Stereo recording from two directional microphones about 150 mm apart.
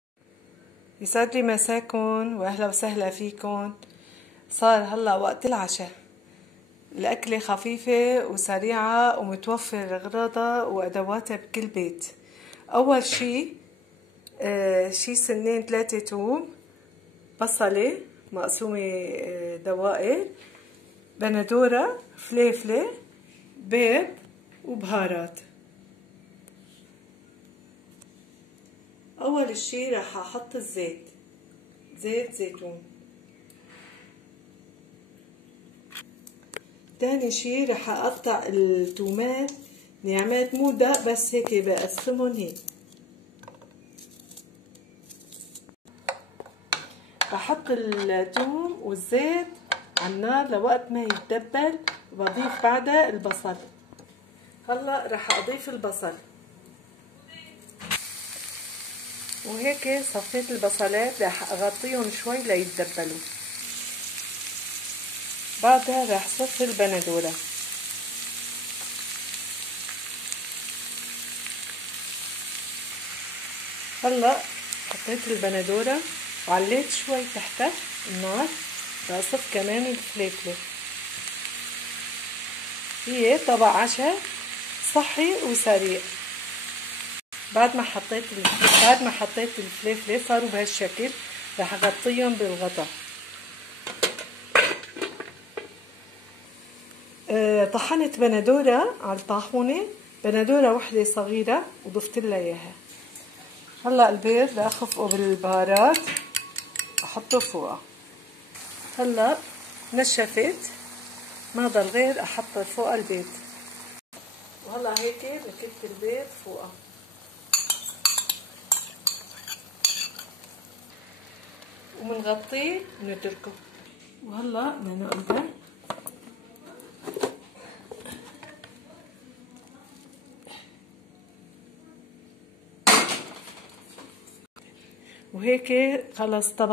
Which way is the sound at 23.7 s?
10° right (ahead or behind).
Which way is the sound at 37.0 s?
45° left (ahead or behind).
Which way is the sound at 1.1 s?
5° right (ahead or behind).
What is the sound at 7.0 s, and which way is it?
A woman's voice, centre (ahead or behind).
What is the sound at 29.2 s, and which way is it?
A woman's voice, 45° left (ahead or behind).